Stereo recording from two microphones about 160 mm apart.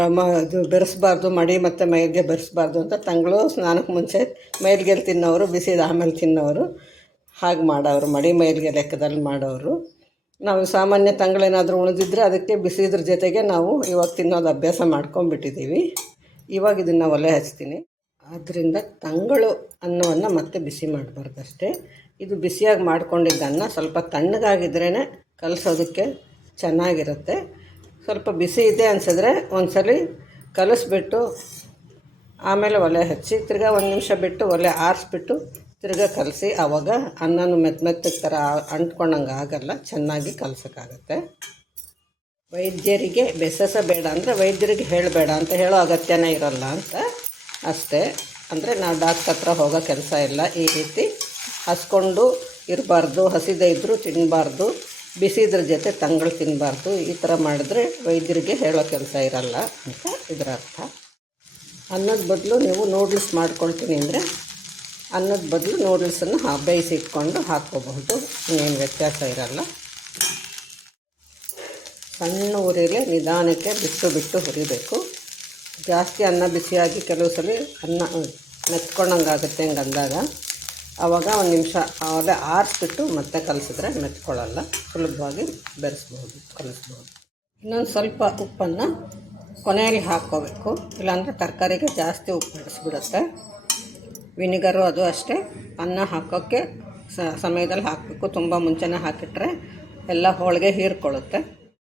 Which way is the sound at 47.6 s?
5° right (ahead or behind).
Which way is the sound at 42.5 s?
5° right (ahead or behind).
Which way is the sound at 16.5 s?
Centre (ahead or behind).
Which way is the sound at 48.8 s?
Centre (ahead or behind).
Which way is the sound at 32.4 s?
Centre (ahead or behind).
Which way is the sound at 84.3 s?
20° right (ahead or behind).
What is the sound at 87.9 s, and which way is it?
Speech, centre (ahead or behind).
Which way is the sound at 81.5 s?
Centre (ahead or behind).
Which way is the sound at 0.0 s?
Centre (ahead or behind).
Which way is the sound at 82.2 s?
20° right (ahead or behind).